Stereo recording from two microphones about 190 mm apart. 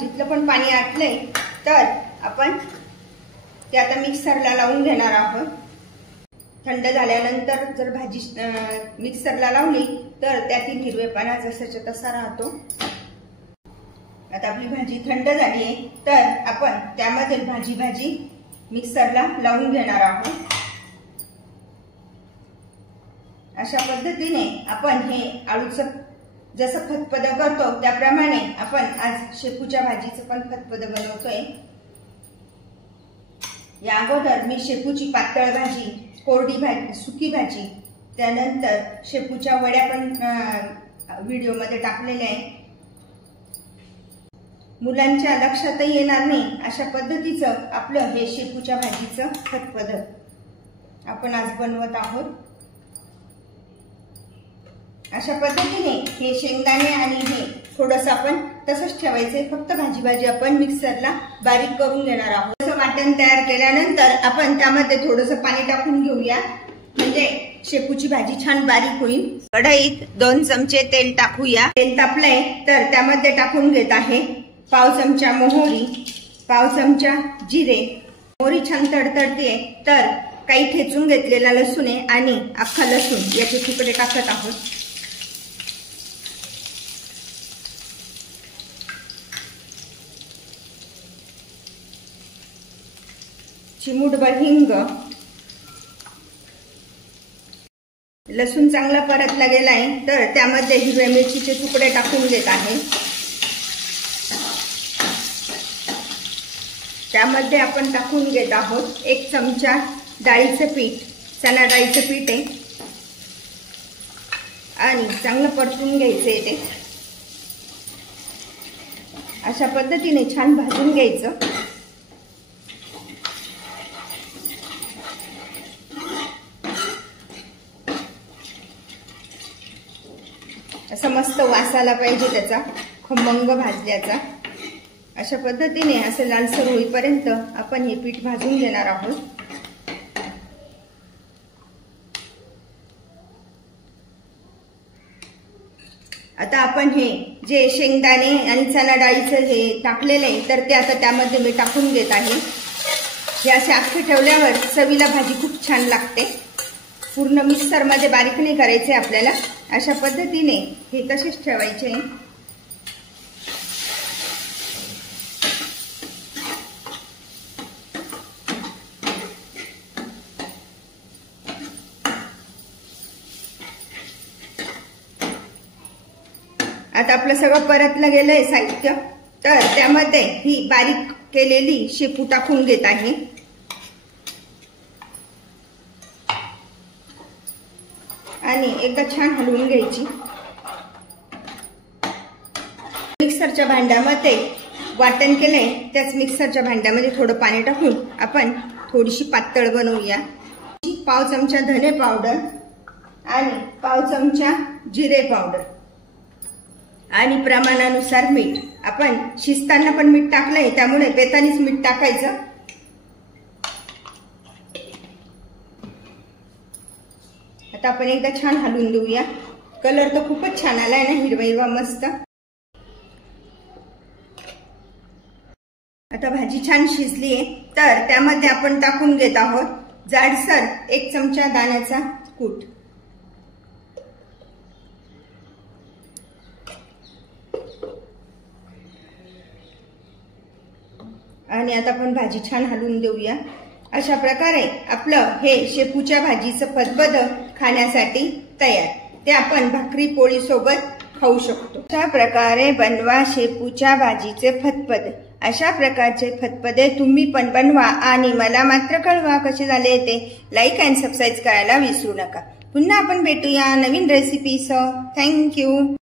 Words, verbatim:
इथलं पण पाणी आटलंय तर आपण ते आता मिक्सरला लावून घेणार आहोत। थंड झाल्यानंतर जर भाजी मिक्सरला लावली तर त्यातील हिरवेपणा जसाच्या तसा राहतो। आता आपली भाजी थंड झाली आहे तर आपण त्यामध्ये भाजी भाजी मिक्सरला लावून घेणार आहोत। अशा पद्धतीने आपण हे आळूचं जसं फतफद करतो त्याप्रमाणे आपण आज शेपूच्या भाजीचं पण फतफद बनवतोय। या अगोदर मी शेपूची पातळ भाजी, कोरडी भाजी, सुकी भाजी, त्यानंतर शेपूच्या वड्या पण व्हिडिओ मध्ये टाकलेल्या आहे। मुलांच्या लक्षातही येणार नाही अशा पद्धतीचं आपलं हे शेपूच्या भाजीचं फतफद आपण आज बनवत आहोत। अशा पद्धतीने हे शेंगदाणे आणि हे थोडंसं आपण तसंच ठेवायचंय, फक्त भाजी भाजी आपण मिक्सरला बारीक करून घेणार आहोत। असं वाटण तयार केल्यानंतर आपण त्यामध्ये थोडंसं पाणी टाकून घेऊया म्हणजे शेपूची भाजी छान बारीक होईल। कढईत दोन चमचे तेल टाकूया। तेल तापलंय तर त्यामध्ये टाकून घेत आहे पाव चमचा मोहरी, पाव चमचा जिरे। मोहरी छान तडतडते तर काही ठेचून घेतलेला लसूण आहे आणि अख्खा लसूण याचे तुकडे टाकत आहोत। चिमूटभर हिंग। लसूण चांगला परतला गेलाय तर त्यामध्ये हिरव्या मिरचीचे तुकडे टाकून घेत आहे। त्यामध्ये आपण टाकून घेत आहोत एक चमचा डाळीचं पीठ, चणा डाळीचं पीठ आहे आणि चांगलं परतून घ्यायचंय ते। अशा पद्धतीने छान भाजून घ्यायचं। असं मस्त वास आला पाहिजे त्याचा, खमंग भाजल्याचा। अशा पद्धतीने असं लालसर होईपर्यंत आपण हे पीठ भाजून घेणार आहोत। आता आपण हे जे शेंगदाणे आणि चणा डाळीचं हे टाकलेलं आहे तर ते आता त्यामध्ये मी टाकून घेत आहे। हे असे अख्खे ठेवल्यावर चवीला भाजी खूप छान लागते। पूर्ण मिक्सर मध्ये बारीक नाही करायचे आपल्याला, अशा पद्धतीने हे तसेच ठेवायचे। आता आपलं सगळं परतलं गेलंय साहित्य तर त्यामध्ये ही बारीक केलेली शेपू टाकून घेत आहे। आणि एकदा छान हलवून घ्यायची। मिक्सरच्या भांड्यामध्ये वाटण केलंय त्याच मिक्सरच्या भांड्यामध्ये थोडं पाणी टाकून आपण थोडीशी पातळ बनवूया। पाव चमचा धने पावडर आणि पाव चमचा जिरे पावडर आणि प्रमाणानुसार मीठ। आपण शिजताना पण मीठ टाकलंय त्यामुळे बेतानीच मीठ टाकायचं। आता आपण एकदा छान हलवून देऊया। कलर तर खूपच छान आलाय ना, हिरवा हिरवा मस्त। आता भाजी छान शिजली आहे तर त्यामध्ये आपण टाकून घेत आहोत जाडसर एक चमचा दाण्याचा कूट। आणि आता आपण भाजी छान हलवून देऊया। अशा प्रकारे आपलं हे शेपूच्या भाजीचं फतफद खाण्यासाठी तयार। ते आपण भाकरी पोळी सोबत खाऊ शकतो। अशा प्रकारे बनवा शेपूच्या भाजीचे फतफद। अशा प्रकारचे फतफदे तुम्ही पण बनवा आणि मला मात्र कळवा कसे झाले ते। लाईक अँड सबस्क्राईब करायला विसरू नका। पुन्हा आपण भेटूया नवीन रेसिपीसह। थँक्यू।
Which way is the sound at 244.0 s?
50° right (ahead or behind).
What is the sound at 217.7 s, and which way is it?
A woman's voice, 50° right (ahead or behind).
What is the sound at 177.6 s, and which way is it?
A woman's voice, 65° right (ahead or behind).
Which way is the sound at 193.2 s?
60° right (ahead or behind).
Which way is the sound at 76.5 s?
65° right (ahead or behind).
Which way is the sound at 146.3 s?
65° right (ahead or behind).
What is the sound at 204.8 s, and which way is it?
Speech, 65° right (ahead or behind).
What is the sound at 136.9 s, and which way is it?
A woman's voice, 50° right (ahead or behind).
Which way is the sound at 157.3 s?
50° right (ahead or behind).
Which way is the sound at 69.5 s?
Centre (ahead or behind).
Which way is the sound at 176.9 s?
60° right (ahead or behind).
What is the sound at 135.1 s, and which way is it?
A woman's voice, 50° right (ahead or behind).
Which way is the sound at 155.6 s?
50° right (ahead or behind).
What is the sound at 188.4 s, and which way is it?
A woman's voice, 50° right (ahead or behind).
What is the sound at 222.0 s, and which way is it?
A woman's voice, 50° right (ahead or behind).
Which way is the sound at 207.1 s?
60° right (ahead or behind).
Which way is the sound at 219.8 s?
50° right (ahead or behind).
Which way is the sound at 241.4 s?
45° right (ahead or behind).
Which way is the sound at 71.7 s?
70° right (ahead or behind).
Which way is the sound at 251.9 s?
5° right (ahead or behind).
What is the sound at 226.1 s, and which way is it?
A woman's voice, 60° right (ahead or behind).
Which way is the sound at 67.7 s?
60° right (ahead or behind).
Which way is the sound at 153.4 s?
55° right (ahead or behind).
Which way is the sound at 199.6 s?
55° right (ahead or behind).